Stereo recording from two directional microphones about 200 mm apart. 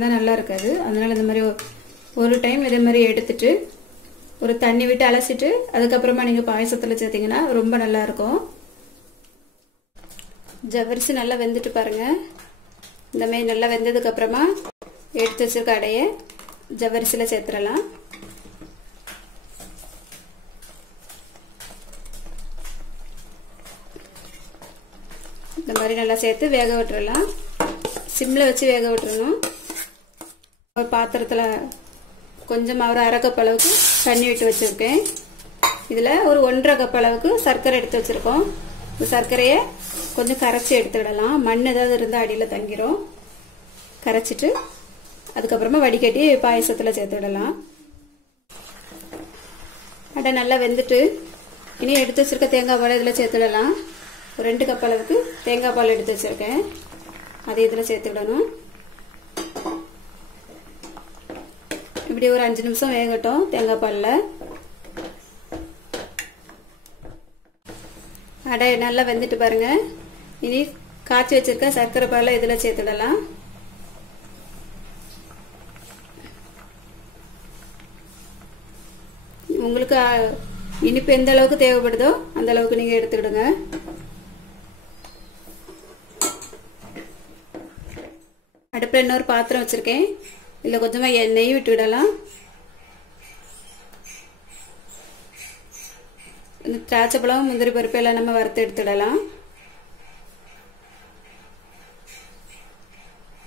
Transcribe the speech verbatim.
நல்லா இருக்காது. அதனால இந்த மாதிரி ஒரு டைம் இதே மாதிரி எடுத்துட்டு ஒரு தண்ணி விட்டு அலசிட்டு அதுக்கப்புறமா நீங்க பாயசத்துல சேர்த்தீங்கன்னா ரொம்ப நல்லா இருக்கும். ஜவ்வரிசி நல்லா வெந்துட்டு பாருங்க. இந்த மாதிரி நல்லா வெந்ததுக்கு அப்புறமா எடுத்து வச்சிருக்க அடைய ஜவ்வரிசில சேர்த்துடலாம். இந்த மாதிரி நல்லா சேர்த்து வேக விட்டுறலாம். சிம்ல வச்சு வேக விட்டுறணும். ஒரு பாத்திரத்துல கொஞ்சம் ஒரு அரை கப் அளவுக்கு தண்ணி விட்டு வச்சிருக்கேன். இதுல ஒரு ஒன்றரை கப் அளவுக்கு சர்க்கரை எடுத்து வச்சிருக்கோம். இந்த சர்க்கரையை கொஞ்சம் கரைச்சி எடுத்துக்கிடலாம். மண் ஏதாவது இருந்தால் அடியில் தங்கிரும். கரைச்சிட்டு அதுக்கப்புறமா வடிகட்டி பாயசத்தில் சேர்த்துக்கிடலாம். அடை நல்லா வெந்துட்டு இனி எடுத்து வச்சிருக்க தேங்காய் பால் இதில் சேர்த்துடலாம். ஒரு ரெண்டு கப் அளவுக்கு தேங்காய் பால் எடுத்து வச்சிருக்கேன். அதை இதில் சேர்த்துக்கிடணும். இப்படி ஒரு அஞ்சு நிமிஷம் வேகட்டும் தேங்காய் பாலில். அடை நல்லா வெந்துட்டு பாருங்க. இனி காய்ச்சி வச்சிருக்க சர்க்கரை பாலை இதுல சேர்த்துடலாம். உங்களுக்கு இனிப்பு எந்த அளவுக்கு தேவைப்படுதோ அந்த அளவுக்கு நீங்க எடுத்துக்கிடுங்க. அடுப்புல இன்னொரு பாத்திரம் வச்சிருக்கேன். இதுல கொஞ்சமா நெய் விட்டு விடலாம். திராட்சை பழம் முந்திரி பருப்பு எல்லாம் நம்ம வறுத்து எடுத்துடலாம்.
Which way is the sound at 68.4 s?
50° left (ahead or behind).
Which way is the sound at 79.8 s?
55° left (ahead or behind).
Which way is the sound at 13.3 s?
45° left (ahead or behind).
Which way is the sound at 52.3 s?
45° left (ahead or behind).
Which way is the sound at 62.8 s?
40° left (ahead or behind).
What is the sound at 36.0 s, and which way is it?
A woman's voice, 40° left (ahead or behind).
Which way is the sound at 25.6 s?
45° left (ahead or behind).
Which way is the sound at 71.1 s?
50° left (ahead or behind).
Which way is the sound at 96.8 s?
50° left (ahead or behind).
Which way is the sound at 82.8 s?
55° left (ahead or behind).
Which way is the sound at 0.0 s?
55° left (ahead or behind).